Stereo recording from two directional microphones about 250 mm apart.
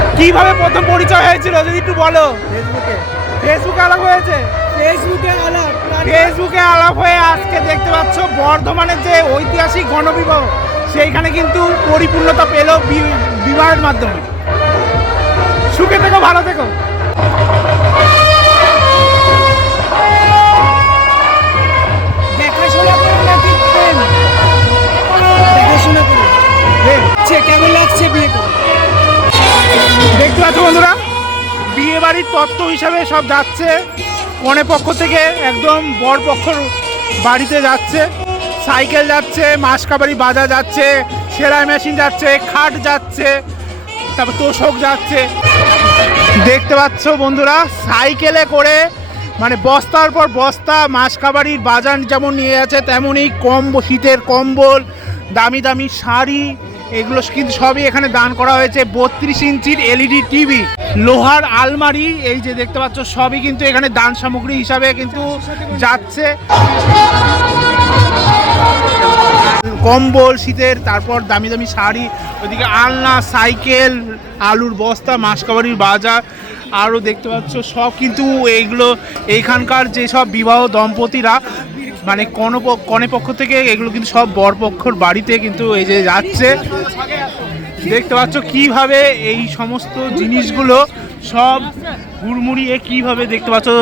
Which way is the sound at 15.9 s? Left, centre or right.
Centre.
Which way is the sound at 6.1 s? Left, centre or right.
Centre.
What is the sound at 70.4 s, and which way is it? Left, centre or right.
Speech, centre.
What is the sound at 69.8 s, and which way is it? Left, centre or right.
A man's voice, centre.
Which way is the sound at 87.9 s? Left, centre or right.
Centre.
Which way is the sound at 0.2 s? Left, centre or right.
Centre.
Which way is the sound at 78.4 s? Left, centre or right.
Centre.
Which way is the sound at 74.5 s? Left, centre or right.
Centre.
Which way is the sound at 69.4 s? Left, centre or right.
Centre.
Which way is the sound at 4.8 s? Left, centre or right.
Right.